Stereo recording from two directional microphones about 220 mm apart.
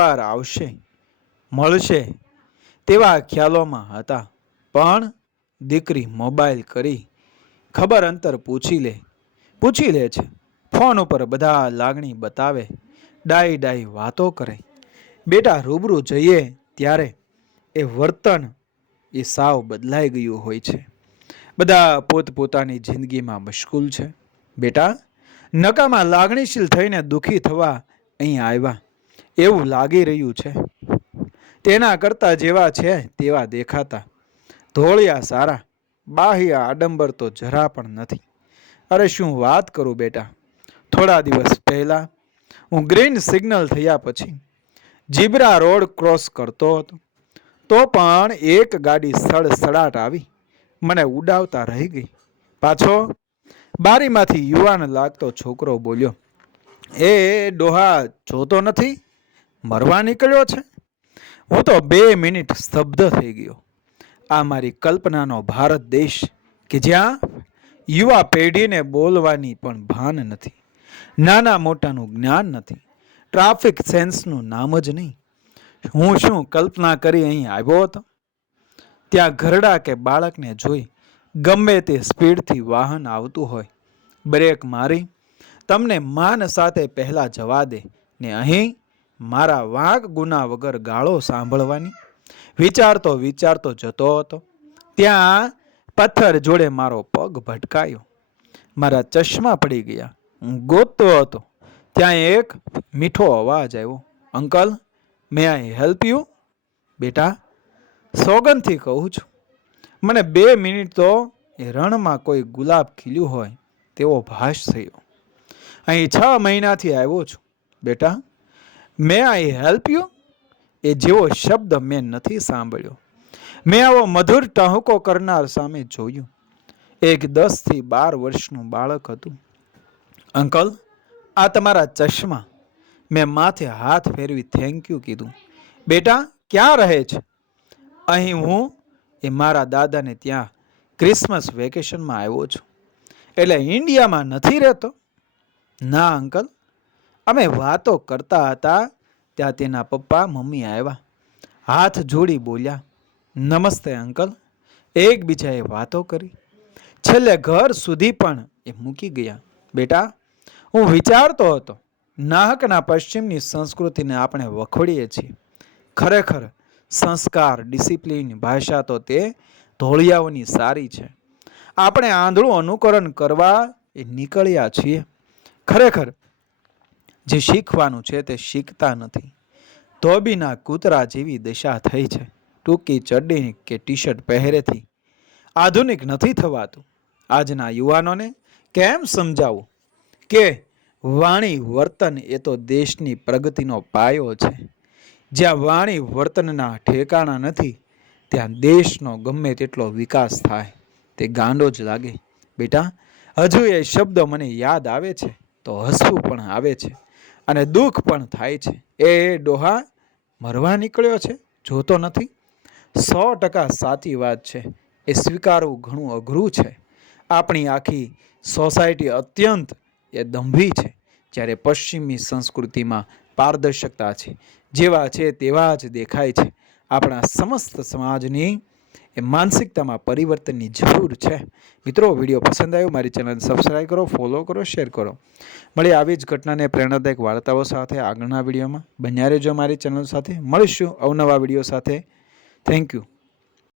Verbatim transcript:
વાર આવશે, મળશે તેવા ખ્યાલોમાં હતા. પણ દીકરી મોબાઈલ કરી ખબર અંતર પૂછી લે પૂછી લે છે. ફોન ઉપર બધા લાગણી બતાવે, ડાઈ ડાઈ વાતો કરે. બેટા રૂબરૂ જઈએ ત્યારે એ વર્તન એ સાવ બદલાઈ ગયું હોય છે. બધા પોતપોતાની જિંદગીમાં મશગુલ છે. બેટા નકામાં લાગણીશીલ થઈને દુઃખી થવા અહીં આવ્યા એવું લાગી રહ્યું છે. તેના કરતા જેવા છે તેવા દેખાતા. ધોળિયા સારા, બાહ્ય આડંબર તો જરા પણ નથી. અરે શું વાત કરું બેટા, થોડા દિવસ પહેલા હું ગ્રીન સિગ્નલ થયા પછી જીબ્રા રોડ ક્રોસ કરતો હતો તો પણ એક ગાડી સડસડાટ આવી મને ઉડાવતા રહી ગઈ. પાછો બારીમાંથી યુવાન લાગતો છોકરો બોલ્યો, એ ડોહા જોતો નથી, મરવા નીકળ્યો છે. હું તો બે મિનિટ સ્તબ્ધ થઈ ગયો. આ મારી કલ્પનાનો ભારત દેશ કે જ્યાં યુવા પેઢીને બોલવાની પણ ભાન નથી, નાના મોટાનું જ્ઞાન નથી, ટ્રાફિક સેન્સનું નામ જ નહીં. હું શું કલ્પના કરી અહીં આવ્યો હતો? ત્યાં ઘરડા કે બાળકને જોઈ ગમે તે સ્પીડથી વાહન આવતું હોય, બ્રેક મારી તમને માન સાથે પહેલા જવા દે ને અહીં મારા વાંક ગુના વગર ગાળો સાંભળવાની. વિચારતો વિચારતો જતો હતો ત્યાં પથ્થર જોડે મારો પગ ભટકાયો. મારા ચશ્મા પડી ગયા. હું ગોતતો હતો ત્યાં એક મીઠો અવાજ આવ્યો, uncle May I help you? બેટા સોગંદથી કહું છું, મને બે મિનિટ તો એ રણમાં કોઈ ગુલાબ ખીલ્યું હોય તેવો ભાસ થયો. અહીં છ મહિનાથી આવ્યો છું. બેટા મે આઈ હેલ્પ યુ એ જેવો શબ્દ મેં નથી સાંભળ્યો. મેં આવો મધુર ટહુકો કરનાર સામે જોયું. એક દસ થી બાર વર્ષનું બાળક હતું. અંકલ આ તમારા ચશ્મા. મેં માથે હાથ ફેરવી થેન્ક યુ કીધું. બેટા ક્યાં રહે છે? અહીં હું એ મારા દાદાને ત્યાં ક્રિસમસ વેકેશનમાં આવ્યો છું. એટલે ઇન્ડિયામાં નથી રહેતો? ના અંકલ, અમે વાતો કરતા હતા ત્યાં તેના પપ્પા મમ્મી આવ્યા, હાથ જોડી બોલ્યા, નમસ્તે અંકલ. એકબીજાએ વાતો કરી, છેલ્લે ઘર સુધી પણ એ મૂકી ગયા. બેટા હું વિચારતો હતો નાહકના પશ્ચિમની સંસ્કૃતિને આપણે વખોડીએ છીએ. ખરેખર સંસ્કાર, ડિસિપ્લિન, ભાષા તો તે ધોળિયાઓની સારી છે. આપણે આંધળું અનુકરણ કરવા એ નીકળ્યા છીએ. ખરેખર જે શીખવાનું છે તે શીખતા નથી. ધોબીના કૂતરા જેવી દશા થઈ છે. ટૂંકી ચડ્ડી કે ટી શર્ટ પહેરેથી આધુનિક નથી થવાતું. આજના યુવાનોને કેમ સમજાવું કે વાણી વર્તન એ તો દેશની પ્રગતિનો પાયો છે. જ્યાં વાણી વર્તનના ઠેકાણા નથી ત્યાં દેશનો ગમે તેટલો વિકાસ થાય તે ગાંડો જ લાગે. બેટા હજુ એ શબ્દો મને યાદ આવે છે તો હસવું પણ આવે છે અને દુઃખ પણ થાય છે. એ ડોહા મરવા નીકળ્યો છે, જોતો નથી? સો ટકા સાચી વાત છે. એ સ્વીકારવું ઘણું અઘરું છે. આપણી આખી સોસાયટી અત્યંત એ દંભી છે. જ્યારે પશ્ચિમી સંસ્કૃતિમાં પારદર્શકતા છે, જેવા છે તેવા જ દેખાય છે. આપણા સમસ્ત સમાજની એ માનસિકતામાં પરિવર્તનની જરૂર છે. મિત્રો વિડીયો પસંદ આવ્યો મારી ચેનલ સબસ્ક્રાઈબ કરો, ફોલો કરો, શેર કરો. મળીએ આવી જ ઘટનાને પ્રેરણાદાયક વાર્તાઓ સાથે આગળના વિડીયોમાં. બન્યા રહેજો મારી ચેનલ સાથે. મળીશું અવનવા વિડીયો સાથે. Thank you.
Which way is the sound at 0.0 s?
40° left (ahead or behind).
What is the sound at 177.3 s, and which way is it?
Speech, 40° left (ahead or behind).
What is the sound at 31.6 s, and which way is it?
Speech, 45° left (ahead or behind).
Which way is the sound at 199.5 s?
40° left (ahead or behind).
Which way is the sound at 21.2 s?
40° left (ahead or behind).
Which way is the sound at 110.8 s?
40° left (ahead or behind).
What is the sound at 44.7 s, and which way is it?
Speech, 40° left (ahead or behind).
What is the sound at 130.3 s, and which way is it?
Speech, 40° left (ahead or behind).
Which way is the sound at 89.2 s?
40° left (ahead or behind).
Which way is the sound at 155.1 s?
40° left (ahead or behind).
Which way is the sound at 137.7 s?
40° left (ahead or behind).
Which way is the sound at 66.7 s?
45° left (ahead or behind).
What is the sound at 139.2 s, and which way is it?
Speech, 40° left (ahead or behind).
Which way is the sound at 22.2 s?
40° left (ahead or behind).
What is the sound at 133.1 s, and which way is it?
Speech, 40° left (ahead or behind).